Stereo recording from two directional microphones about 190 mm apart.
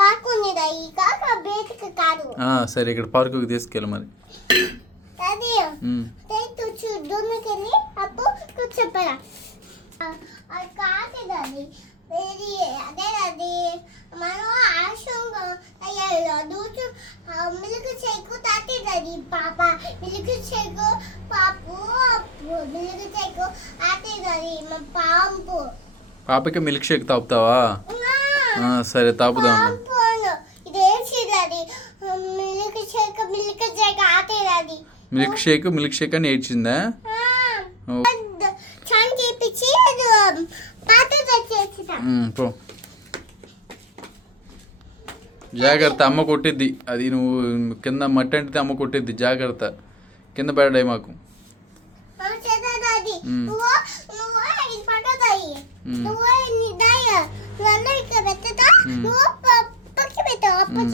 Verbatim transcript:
సరే ఇక్కడ పార్కుకి తీసుకెళ్ళి మరి. పాప మిల్క్ షేక్ పాపు మిల్క్ షేక్ ఆటేది మా పాంపు. పాపకి మిల్క్ షేక్ తాపుతావా? సరే తాపుదాం. మిల్క్ షేక్ మిల్క్ షేక్ అని ఏడ్చిందా? జాగ్రత్త, అమ్మ కొట్టిద్ది. అది నువ్వు కింద మట్టి అంటే అమ్మ కొట్టిద్ది, జాగ్రత్త. కింద పడ్డాయి మాకు.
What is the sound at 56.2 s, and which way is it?
Child singing, 40° left (ahead or behind).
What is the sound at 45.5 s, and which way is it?
A man's voice, centre (ahead or behind).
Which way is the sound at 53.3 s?
10° left (ahead or behind).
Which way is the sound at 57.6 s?
45° left (ahead or behind).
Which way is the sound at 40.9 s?
55° left (ahead or behind).